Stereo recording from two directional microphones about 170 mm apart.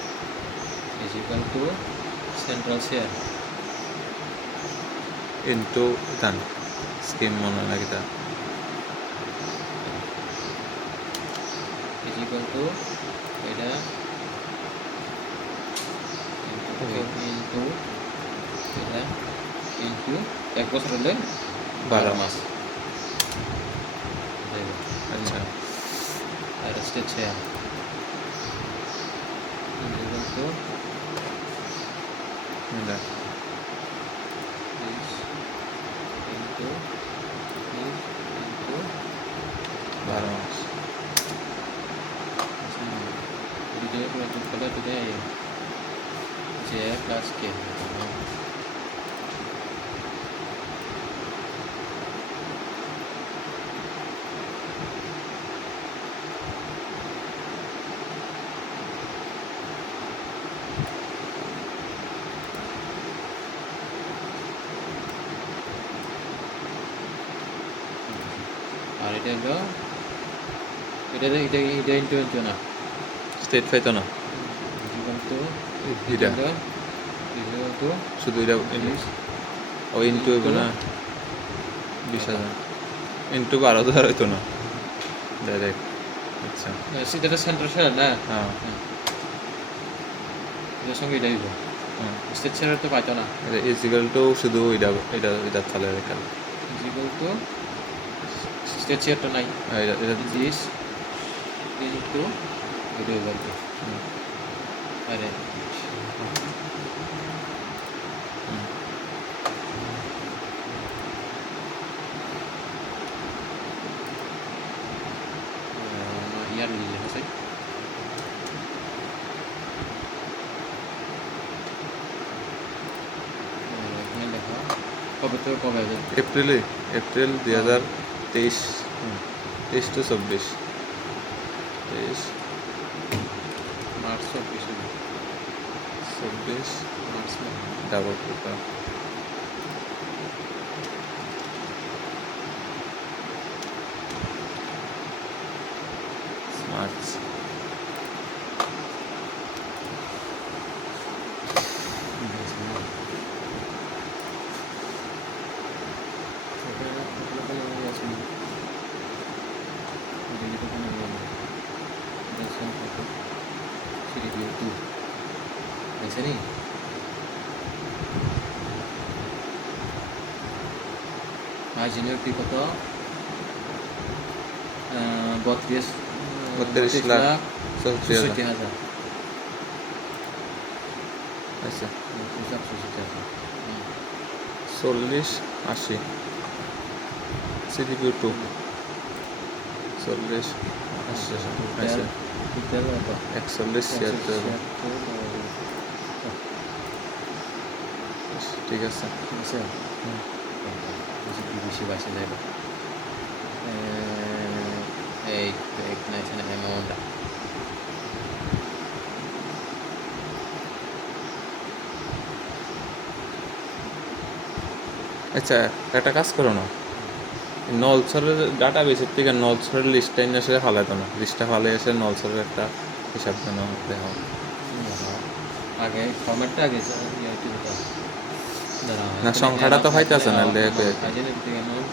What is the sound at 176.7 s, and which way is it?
Speech, 20° right (ahead or behind).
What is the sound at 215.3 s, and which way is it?
Speech, 20° right (ahead or behind).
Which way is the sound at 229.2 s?
25° right (ahead or behind).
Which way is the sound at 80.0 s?
30° right (ahead or behind).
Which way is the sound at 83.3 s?
30° right (ahead or behind).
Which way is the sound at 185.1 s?
25° right (ahead or behind).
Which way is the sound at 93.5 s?
25° right (ahead or behind).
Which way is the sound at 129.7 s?
25° right (ahead or behind).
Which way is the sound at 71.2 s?
70° right (ahead or behind).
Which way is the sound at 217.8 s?
30° right (ahead or behind).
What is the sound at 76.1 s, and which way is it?
A man's voice, 25° right (ahead or behind).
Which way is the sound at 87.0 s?
85° right.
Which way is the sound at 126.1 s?
20° right (ahead or behind).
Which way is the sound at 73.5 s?
30° right (ahead or behind).